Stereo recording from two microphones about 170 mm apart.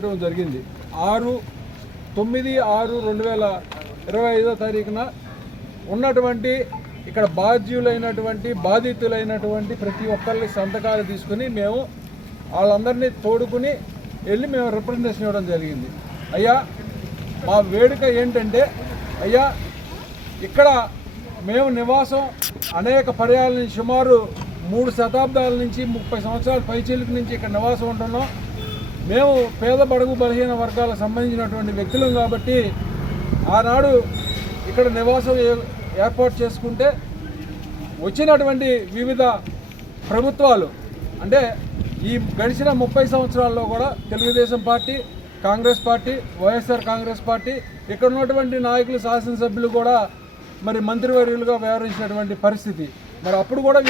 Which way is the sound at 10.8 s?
25° right (ahead or behind).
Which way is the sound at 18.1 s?
20° right (ahead or behind).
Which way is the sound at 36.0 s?
25° right (ahead or behind).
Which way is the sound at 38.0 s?
25° right (ahead or behind).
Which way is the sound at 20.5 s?
25° right (ahead or behind).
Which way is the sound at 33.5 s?
25° right (ahead or behind).